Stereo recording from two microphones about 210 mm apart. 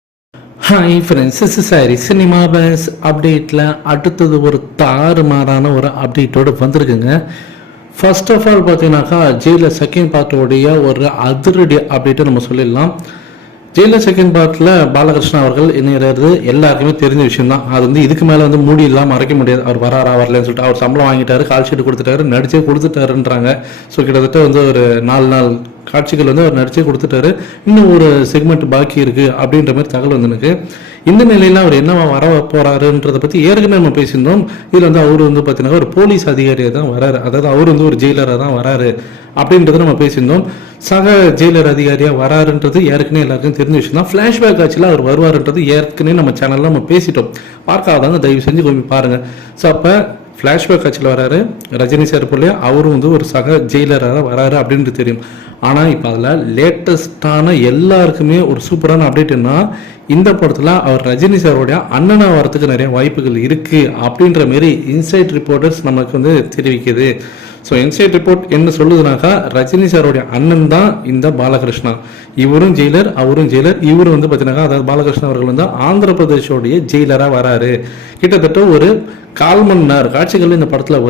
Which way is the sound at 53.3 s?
50° left (ahead or behind).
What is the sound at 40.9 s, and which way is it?
A man's voice, 60° left (ahead or behind).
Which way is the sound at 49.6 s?
55° left (ahead or behind).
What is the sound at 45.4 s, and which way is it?
A man's voice, 50° left (ahead or behind).